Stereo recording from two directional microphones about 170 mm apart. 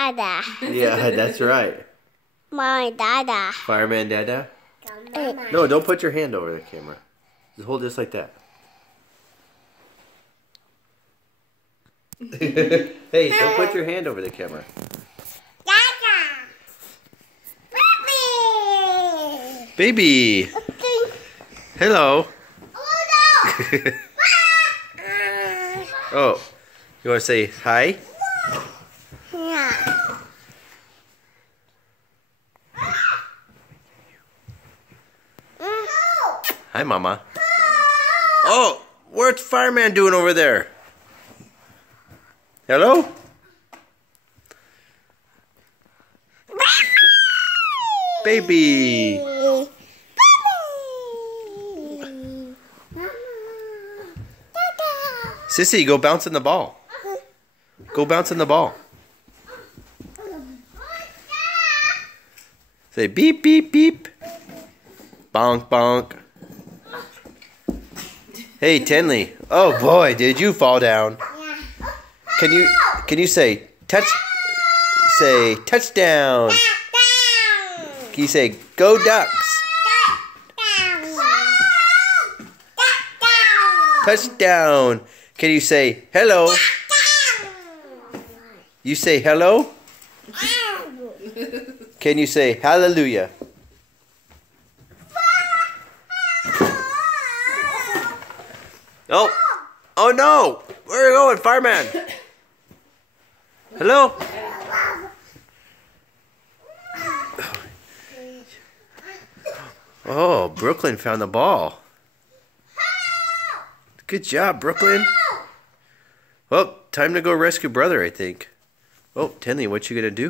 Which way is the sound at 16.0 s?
65° left (ahead or behind).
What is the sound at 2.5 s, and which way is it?
Speech, 5° right (ahead or behind).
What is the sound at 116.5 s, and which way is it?
A man's voice, 10° right (ahead or behind).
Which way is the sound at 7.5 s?
35° right (ahead or behind).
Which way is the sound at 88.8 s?
Centre (ahead or behind).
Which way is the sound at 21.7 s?
Centre (ahead or behind).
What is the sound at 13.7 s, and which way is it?
Speech, 5° left (ahead or behind).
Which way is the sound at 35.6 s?
15° left (ahead or behind).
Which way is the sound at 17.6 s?
60° left (ahead or behind).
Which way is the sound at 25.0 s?
65° right (ahead or behind).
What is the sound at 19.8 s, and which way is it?
Speech, 5° right (ahead or behind).